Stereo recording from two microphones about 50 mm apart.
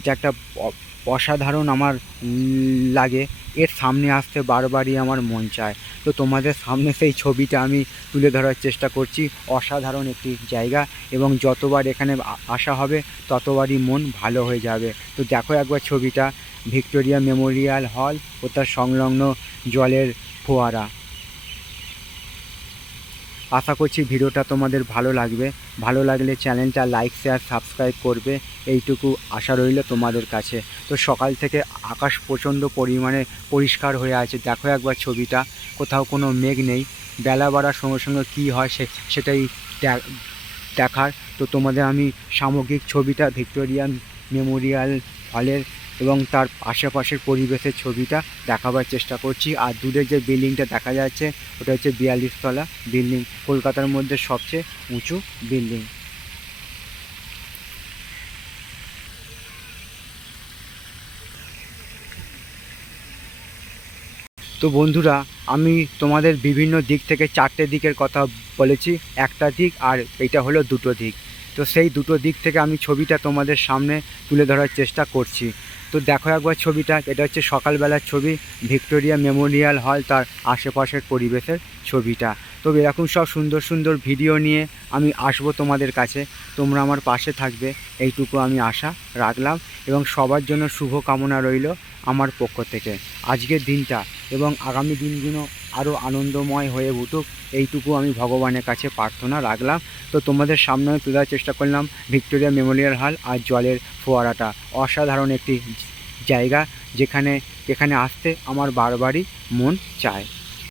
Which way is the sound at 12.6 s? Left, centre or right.
Left.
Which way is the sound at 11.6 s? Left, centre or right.
Left.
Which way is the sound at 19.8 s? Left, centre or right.
Centre.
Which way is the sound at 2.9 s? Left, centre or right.
Left.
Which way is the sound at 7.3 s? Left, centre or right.
Left.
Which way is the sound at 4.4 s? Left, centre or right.
Left.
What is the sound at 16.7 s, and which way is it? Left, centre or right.
Speech, left.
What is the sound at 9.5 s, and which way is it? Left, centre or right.
Speech, left.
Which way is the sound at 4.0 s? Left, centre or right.
Centre.